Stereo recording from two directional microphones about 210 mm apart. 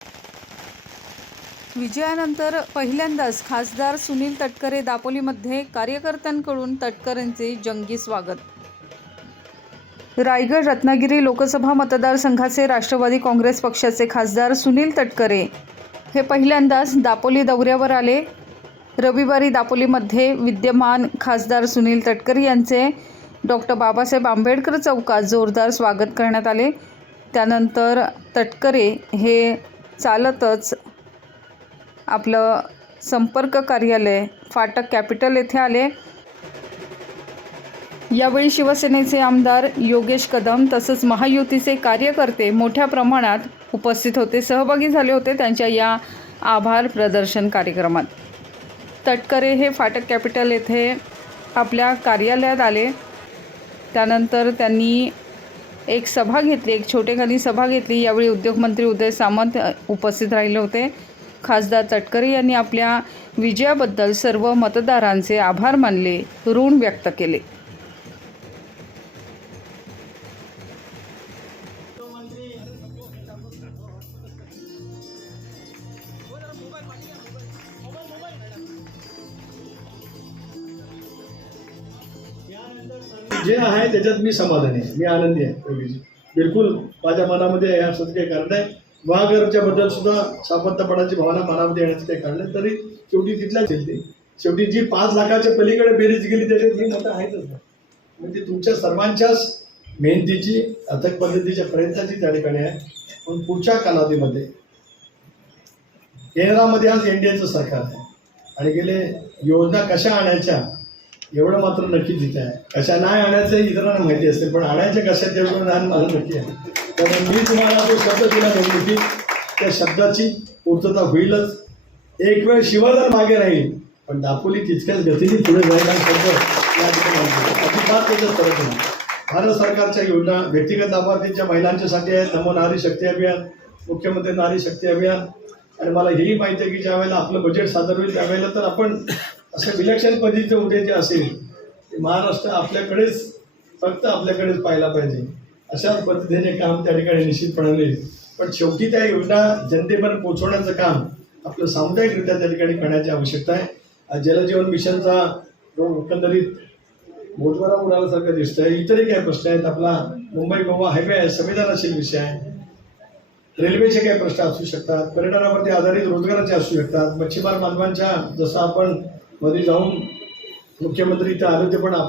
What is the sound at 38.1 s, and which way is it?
A woman's voice, 10° left (ahead or behind).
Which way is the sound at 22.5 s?
10° left (ahead or behind).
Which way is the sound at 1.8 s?
10° left (ahead or behind).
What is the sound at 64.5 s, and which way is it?
Speech, 5° left (ahead or behind).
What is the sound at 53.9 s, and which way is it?
A woman's voice, 10° left (ahead or behind).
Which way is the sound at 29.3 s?
15° left (ahead or behind).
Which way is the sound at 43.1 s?
10° left (ahead or behind).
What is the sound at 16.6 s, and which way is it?
Speech, 10° left (ahead or behind).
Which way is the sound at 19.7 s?
15° left (ahead or behind).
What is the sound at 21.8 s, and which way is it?
A woman's voice, 15° left (ahead or behind).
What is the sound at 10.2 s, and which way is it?
Speech, 10° left (ahead or behind).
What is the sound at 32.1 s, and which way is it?
A woman's voice, 10° left (ahead or behind).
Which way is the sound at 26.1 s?
15° left (ahead or behind).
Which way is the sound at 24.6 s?
Centre (ahead or behind).